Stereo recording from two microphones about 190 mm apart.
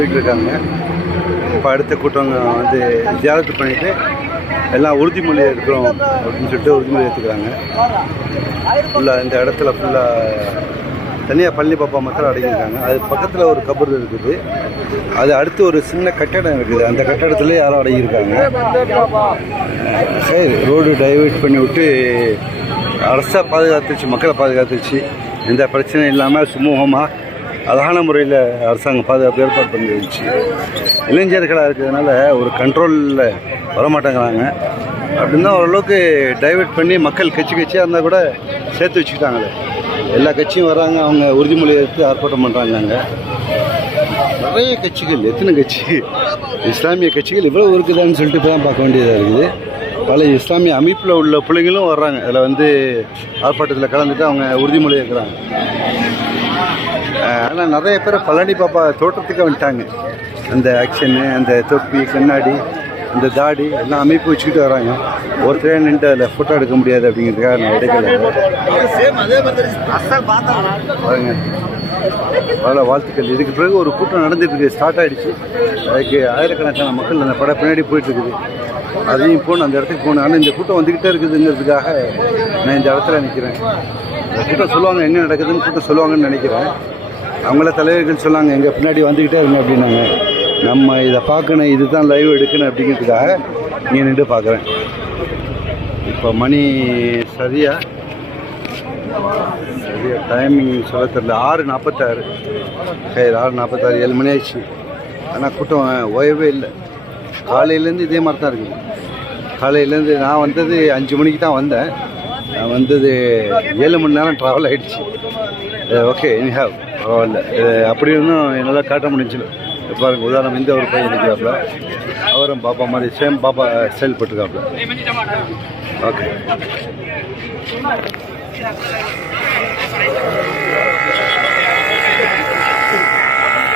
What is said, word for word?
இருக்காங்க. இப்போ அடுத்த கூட்டம் வந்து ஜியாரத்து பண்ணிட்டு எல்லாம் உறுதிமொழி எடுக்கிறோம் அப்படின்னு சொல்லிட்டு உறுதிமொழி எடுத்துக்கிறாங்க. ஃபுல்லாக இந்த இடத்துல ஃபுல்லாக தனியாக பழனி பாப்பா மக்கள் அடங்கியிருக்காங்க. அது பக்கத்தில் ஒரு கபர் இருக்குது. அது அடுத்து ஒரு சின்ன கட்டடம் இருக்குது. அந்த கட்டடத்துல யாரும் அடங்கியிருக்காங்க. சரி, ரோடு டைவர்ட் பண்ணி விட்டு அரசாக பாதுகாத்துச்சு, மக்களை பாதுகாத்துச்சு. எந்த பிரச்சனையும் இல்லாமல் சுமூகமாக அழகான முறையில் அரசாங்கம் பாதுகாப்பு ஏற்பாடு பண்ணி வச்சு இளைஞர்களாக இருக்கிறதுனால ஒரு கண்ட்ரோலில் வரமாட்டேங்கிறாங்க. அப்படின்னா ஓரளவுக்கு டைவர்ட் பண்ணி மக்கள் கட்சி கட்சியாக இருந்தால் கூட சேர்த்து வச்சுக்கிட்டாங்களே. எல்லா கட்சியும் வராங்க, அவங்க உறுதிமொழி எடுத்து ஆர்ப்பாட்டம் பண்ணுறாங்க. அங்கே நிறைய கட்சிகள், எத்தனை கட்சி இஸ்லாமிய கட்சிகள் இவ்வளோ இருக்குதான்னு சொல்லிட்டு இப்போ தான் பார்க்க வேண்டியதாக இருக்குது. பல இஸ்லாமிய அமைப்பில் உள்ள பிள்ளைங்களும் வர்றாங்க. அதில் வந்து ஆர்ப்பாட்டத்தில் கலந்துட்டு அவங்க உறுதிமொழி இருக்கிறாங்க. ஆனால் நிறைய பேர் பழனி பாப்பா தோட்டத்துக்கு வந்துட்டாங்க. அந்த ஆக்ஷனு, அந்த தொப்பி, கண்ணாடி, அந்த தாடி எல்லாம் அமைப்பு வச்சுக்கிட்டு வராங்க. ஒருத்தரே நின்று அதில் ஃபோட்டோ எடுக்க முடியாது அப்படிங்கிறதுக்காக நான் எடுக்கல. பாருங்க, பல வாழ்த்துக்கள். இதுக்கு பிறகு ஒரு கூட்டம் நடந்துட்டு இருக்கு, ஸ்டார்ட் ஆகிடுச்சு. அதுக்கு ஆயிரக்கணக்கான மக்கள் அந்த படம் பின்னாடி போயிட்டுருக்குது. அதையும் போகணும், அந்த இடத்துக்கு போகணும். ஆனால் இந்த கூட்டம் வந்துக்கிட்டே இருக்குதுங்கிறதுக்காக நான் இந்த இடத்துல நிற்கிறேன். கூட்டம் சொல்லுவாங்க, என்ன நடக்குதுன்னு கூட்டம் சொல்லுவாங்கன்னு நினைக்கிறேன். அவங்கள தலைவர்கள் சொன்னாங்க, எங்கள் பின்னாடி வந்துக்கிட்டே இருங்க அப்படின்னாங்க. நம்ம இதை பார்க்கணும், இது தான் லைவ் எடுக்கணும் அப்படிங்கிறதுக்காக இங்கே நின்று பார்க்குறேன். இப்போ மணி சரியா சரியா டைமிங் சொல்ல தெரியல. ஆறு நாற்பத்தாறு சரி ஆறு நாற்பத்தாறு ஏழு மணி ஆயிடுச்சு. ஆனால் கூட்டம் ஓயவே இல்லை. காலையிலேருந்து இதே மாதிரி தான் இருக்குது. காலையிலேருந்து நான் வந்தது அஞ்சு மணிக்கு தான் வந்தேன். நான் வந்தது ஏழு மணி நேரம் ட்ராவல் ஆகிடுச்சு. ஓகே, எனிஹாவ் பரவாயில்ல. அப்படி இருந்தும் என்னால் காட்ட முடிஞ்சில்ல. பாருங்கள், உதாரணம் இந்த ஒரு பையன் இருக்கிறாப்புல, அவரும் பாப்பா மாதிரி சேம் பாப்பா செயல்பட்டுருக்காப்புல. ஓகே,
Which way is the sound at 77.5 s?
5° right (ahead or behind).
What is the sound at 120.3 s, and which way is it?
Speech, 10° right (ahead or behind).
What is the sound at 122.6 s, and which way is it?
Speech, 15° right (ahead or behind).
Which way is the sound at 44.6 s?
30° right (ahead or behind).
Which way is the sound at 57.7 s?
20° right (ahead or behind).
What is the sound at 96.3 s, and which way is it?
Speech, 15° right (ahead or behind).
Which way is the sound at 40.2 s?
25° right (ahead or behind).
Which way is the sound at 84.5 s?
10° left (ahead or behind).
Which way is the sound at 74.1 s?
5° left (ahead or behind).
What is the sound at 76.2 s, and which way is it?
Speech, 5° left (ahead or behind).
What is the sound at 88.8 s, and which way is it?
A man's voice, 30° right (ahead or behind).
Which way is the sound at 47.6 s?
50° right (ahead or behind).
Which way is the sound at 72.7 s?
10° right (ahead or behind).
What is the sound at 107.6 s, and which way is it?
A man's voice, 20° right (ahead or behind).